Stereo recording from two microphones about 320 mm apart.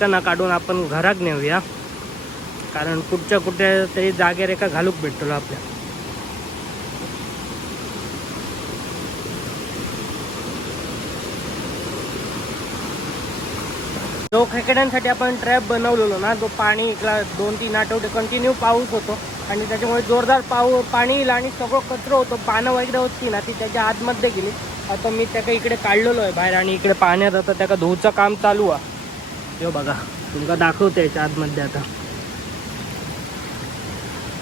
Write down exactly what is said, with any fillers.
त्यांना काढून आपण घरात नेऊया, कारण कुठच्या कुठे तरी जागेवर एका घालूक भेटतो आपल्या. जो खेकड्यांसाठी आपण ट्रॅप बनवलेलो ना, तो पाणी इकडला दोन तीन आठवडे कंटिन्यू पाऊस होतो आणि त्याच्यामुळे जोरदार पाऊ पाणी येईल आणि सगळं कचरा होतो. पानं वगैरे होती ना ती त्याच्या आतमध्ये गेली. आता मी त्याका इकडे काढलेलो आहे बाहेर आणि इकडे पाण्यात आता त्याका धुवचं काम चालू आहे. हे बघा तुमका दाखवते याच्या आतमध्ये. आता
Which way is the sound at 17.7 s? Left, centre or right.
Centre.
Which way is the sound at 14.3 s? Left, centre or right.
Centre.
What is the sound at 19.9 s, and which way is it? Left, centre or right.
Speech, centre.